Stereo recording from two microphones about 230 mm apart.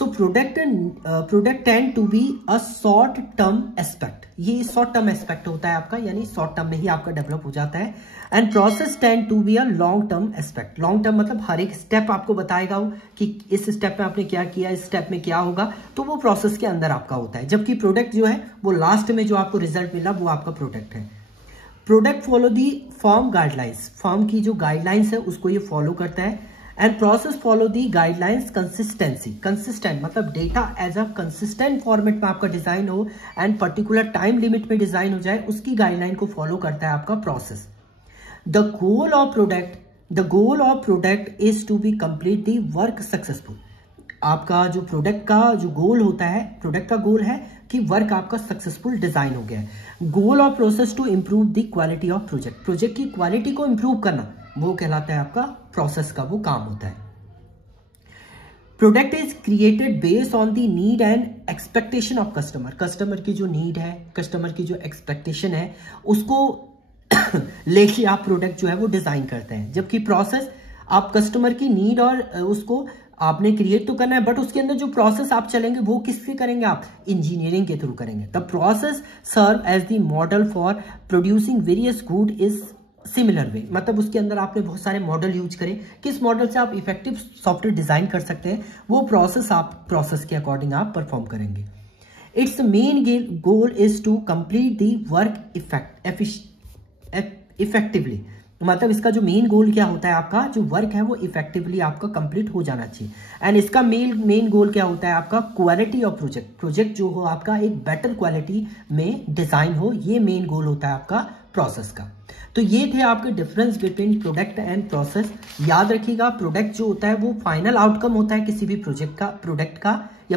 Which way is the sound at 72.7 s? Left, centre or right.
Right.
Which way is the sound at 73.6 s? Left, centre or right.
Centre.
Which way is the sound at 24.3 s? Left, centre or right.
Right.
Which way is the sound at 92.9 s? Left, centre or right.
Centre.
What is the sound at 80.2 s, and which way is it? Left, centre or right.
Speech, centre.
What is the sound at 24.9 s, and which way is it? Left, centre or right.
A woman's voice, centre.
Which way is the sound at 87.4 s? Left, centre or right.
Centre.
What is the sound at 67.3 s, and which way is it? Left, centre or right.
Speech, centre.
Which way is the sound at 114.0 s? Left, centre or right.
Centre.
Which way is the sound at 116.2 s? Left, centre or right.
Centre.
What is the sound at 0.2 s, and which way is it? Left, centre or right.
Speech, right.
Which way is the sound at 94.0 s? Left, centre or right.
Right.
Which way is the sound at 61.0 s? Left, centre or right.
Centre.